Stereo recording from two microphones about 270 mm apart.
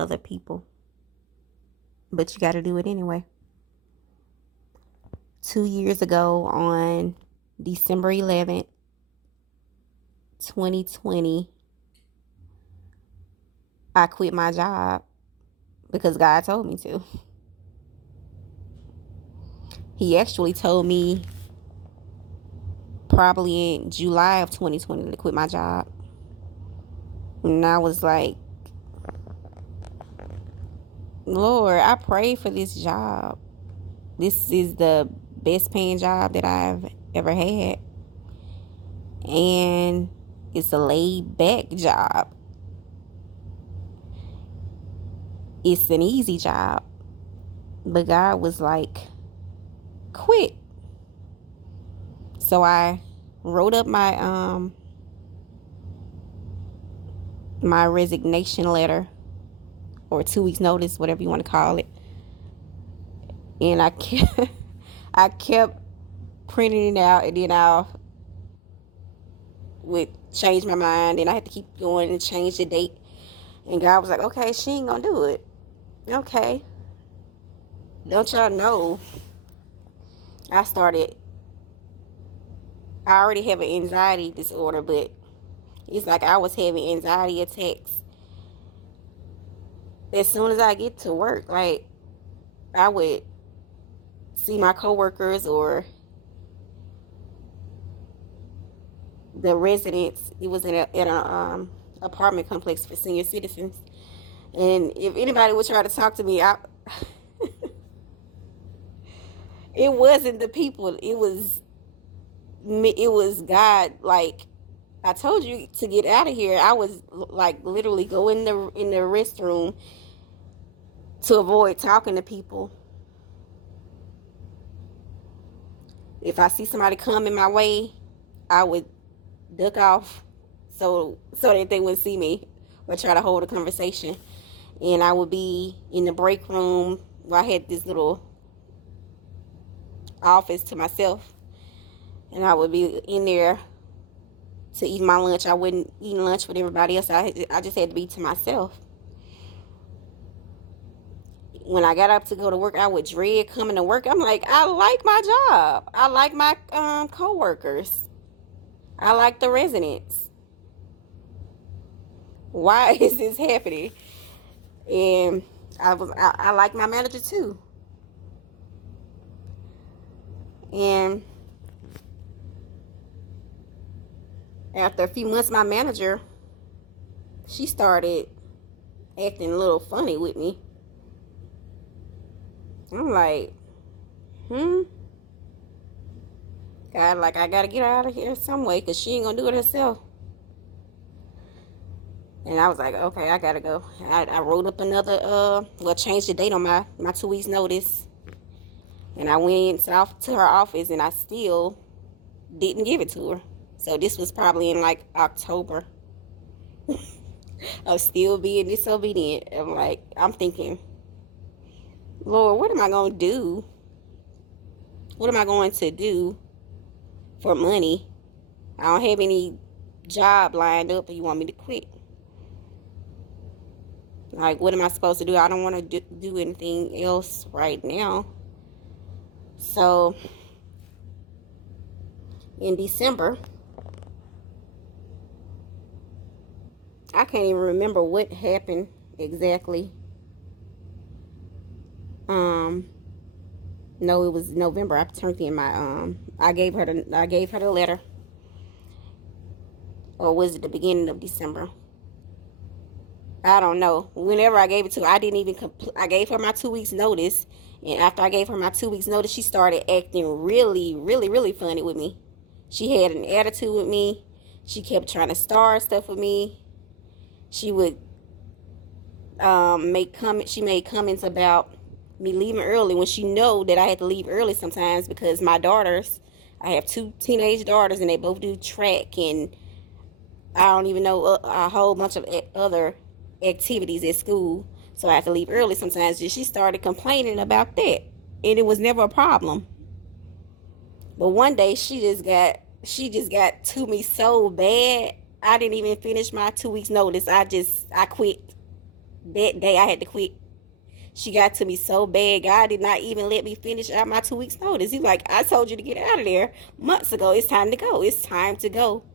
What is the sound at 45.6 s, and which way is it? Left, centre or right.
A woman's voice, right.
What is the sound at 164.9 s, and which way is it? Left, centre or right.
Speech, right.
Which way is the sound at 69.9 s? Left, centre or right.
Right.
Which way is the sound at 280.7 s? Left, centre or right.
Right.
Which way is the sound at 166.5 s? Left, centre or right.
Right.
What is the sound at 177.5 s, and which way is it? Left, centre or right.
Speech, right.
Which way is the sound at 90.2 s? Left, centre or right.
Right.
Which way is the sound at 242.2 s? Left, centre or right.
Right.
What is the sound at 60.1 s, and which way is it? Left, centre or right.
Speech, right.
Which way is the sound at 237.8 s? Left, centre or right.
Right.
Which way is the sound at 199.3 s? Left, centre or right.
Right.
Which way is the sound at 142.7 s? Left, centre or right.
Right.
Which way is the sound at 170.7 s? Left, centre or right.
Right.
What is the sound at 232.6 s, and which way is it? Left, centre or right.
A woman's voice, right.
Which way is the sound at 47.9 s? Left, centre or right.
Right.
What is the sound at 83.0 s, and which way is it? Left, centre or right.
A woman's voice, right.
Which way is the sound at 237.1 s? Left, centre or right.
Right.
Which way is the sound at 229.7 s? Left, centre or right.
Right.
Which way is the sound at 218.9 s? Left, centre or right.
Right.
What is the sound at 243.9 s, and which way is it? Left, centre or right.
Speech, right.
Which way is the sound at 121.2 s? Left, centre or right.
Right.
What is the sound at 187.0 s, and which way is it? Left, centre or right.
Speech, right.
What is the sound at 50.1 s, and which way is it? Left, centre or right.
Speech, right.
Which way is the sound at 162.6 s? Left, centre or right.
Right.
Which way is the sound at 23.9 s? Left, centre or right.
Right.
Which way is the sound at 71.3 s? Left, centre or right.
Right.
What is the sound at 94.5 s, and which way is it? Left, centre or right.
A woman's voice, right.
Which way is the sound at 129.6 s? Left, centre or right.
Right.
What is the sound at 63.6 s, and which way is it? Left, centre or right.
A woman's voice, right.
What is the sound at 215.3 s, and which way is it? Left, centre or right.
A woman's voice, right.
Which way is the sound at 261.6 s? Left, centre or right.
Right.